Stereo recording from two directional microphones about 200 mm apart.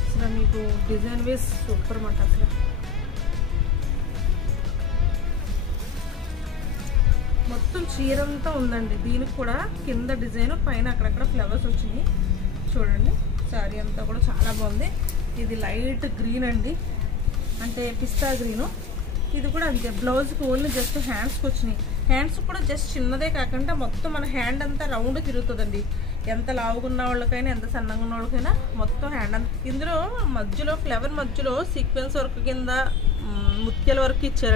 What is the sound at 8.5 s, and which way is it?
A woman's voice, centre (ahead or behind).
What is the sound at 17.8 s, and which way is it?
A woman's voice, 15° right (ahead or behind).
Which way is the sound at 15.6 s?
10° right (ahead or behind).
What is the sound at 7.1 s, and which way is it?
Music, centre (ahead or behind).